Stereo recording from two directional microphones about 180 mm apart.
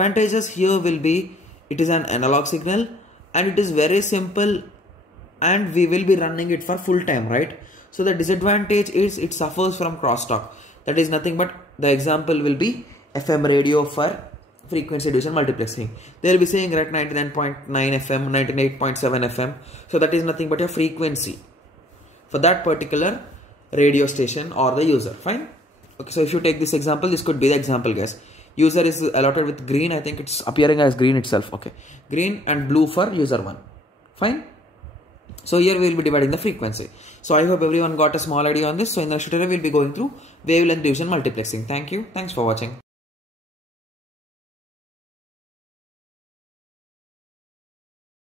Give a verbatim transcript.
Advantages here will be it is an analog signal and it is very simple and we will be running it for full time, right? So the disadvantage is it suffers from crosstalk. That is nothing but the example will be F M radio for frequency division multiplexing. They will be saying at ninety-nine point nine F M, ninety-eight point seven F M. So that is nothing but a frequency for that particular radio station or the user. Fine. Okay, so if you take this example, this could be the example, guys. User is allotted with green. I think it's appearing as green itself. Okay, green and blue for user one. Fine. So here we will be dividing the frequency. So I hope everyone got a small idea on this. So in the next tutorial we will be going through wavelength division multiplexing. Thank you. Thanks for watching.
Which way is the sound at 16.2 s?
45° left (ahead or behind).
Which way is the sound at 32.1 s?
40° left (ahead or behind).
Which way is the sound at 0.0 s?
40° left (ahead or behind).